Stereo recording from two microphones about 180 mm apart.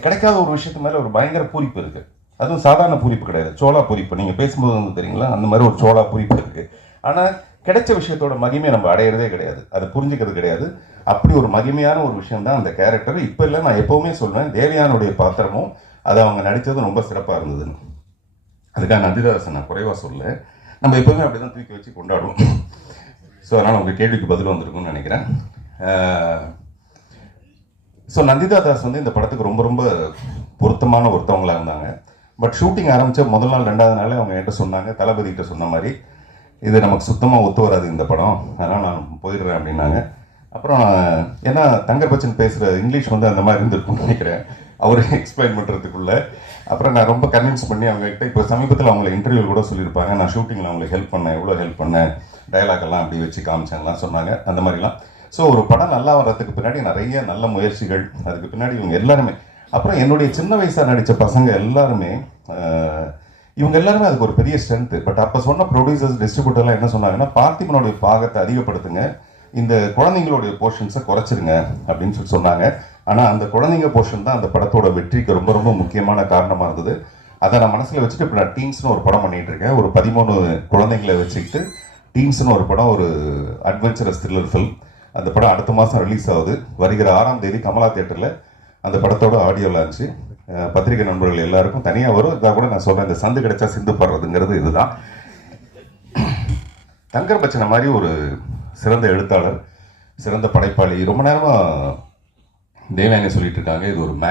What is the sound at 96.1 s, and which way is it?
Cough, 45° left (ahead or behind).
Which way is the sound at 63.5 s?
40° left (ahead or behind).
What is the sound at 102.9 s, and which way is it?
Speech, 45° left (ahead or behind).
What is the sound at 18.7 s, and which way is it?
Speech, 45° left (ahead or behind).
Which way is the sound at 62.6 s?
45° left (ahead or behind).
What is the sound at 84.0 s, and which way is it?
Speech, 45° left (ahead or behind).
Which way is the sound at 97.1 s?
45° left (ahead or behind).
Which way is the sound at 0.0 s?
35° left (ahead or behind).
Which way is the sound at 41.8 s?
40° left (ahead or behind).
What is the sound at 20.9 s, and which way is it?
Speech, 45° left (ahead or behind).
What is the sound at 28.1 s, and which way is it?
Speech, 45° left (ahead or behind).